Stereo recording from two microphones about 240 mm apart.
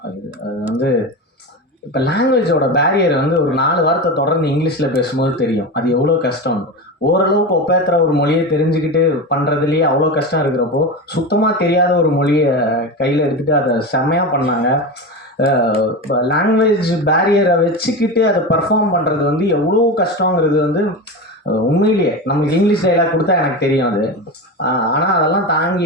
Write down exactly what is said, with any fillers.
அது அது வந்து இப்போ லாங்குவேஜோட பேரியர் வந்து ஒரு நாலு வார்த்தை தொடர்ந்து இங்கிலீஷில் பேசும்போது தெரியும் அது எவ்வளோ கஷ்டம். ஓரளவுக்கு ஒப்பேத்துற ஒரு மொழியை தெரிஞ்சுக்கிட்டு பண்ணுறதுலேயே அவ்வளோ கஷ்டம் இருக்கிறப்போ சுத்தமாக தெரியாத ஒரு மொழியை கையில் எடுத்துகிட்டு அதை செம்மையாக பண்ணாங்க. லாங்குவேஜ் பேரியரை வச்சுக்கிட்டு அதை பர்ஃபார்ம் பண்ணுறது வந்து எவ்வளோ கஷ்டங்கிறது வந்து உண்மையிலேயே நமக்கு இங்கிலீஷ் டைலாக் கொடுத்தா எனக்கு தெரியும் அது. ஆனால் அதெல்லாம் தாங்கி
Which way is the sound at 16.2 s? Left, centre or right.
Left.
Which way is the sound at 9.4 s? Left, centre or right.
Left.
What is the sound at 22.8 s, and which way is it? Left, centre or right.
Speech, left.